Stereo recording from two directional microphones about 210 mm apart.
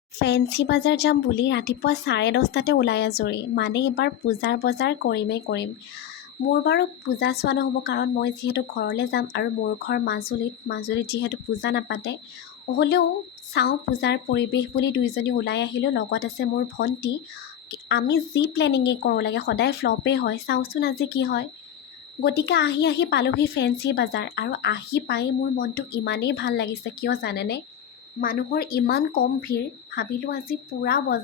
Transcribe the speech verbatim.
Fancy বাজাৰ যাম বুলি ৰাতিপুৱা চাৰে দহটাতে ওলাই আজৰি। মানে এইবাৰ পূজাৰ বজাৰ কৰিমেই কৰিম। মোৰ বাৰু পূজা চোৱা নহ'ব, কাৰণ মই যিহেতু ঘৰলৈ যাম আৰু মোৰ ঘৰ মাজুলীত মাজুলীত যিহেতু পূজা নাপাতে। হ'লেও চাওঁ পূজাৰ পৰিৱেশ বুলি দুইজনী ওলাই আহিলোঁ। লগত আছে মোৰ ভণ্টি। আমি যি প্লেনিঙেই কৰোঁ লাগে সদায় ফ্লপেই হয়। চাওঁচোন আজি কি হয়। গতিকে আহি আহি পালোহি ফেঞ্চি বাজাৰ, আৰু আহি পাই মোৰ মনটো ইমানেই ভাল লাগিছে, কিয় জানেনে? মানুহৰ ইমান কম ভিৰ, ভাবিলোঁ আজি পূৰা বজাৰ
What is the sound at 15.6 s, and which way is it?
A woman's voice, 55° left (ahead or behind).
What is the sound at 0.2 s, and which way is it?
Speech, 55° left (ahead or behind).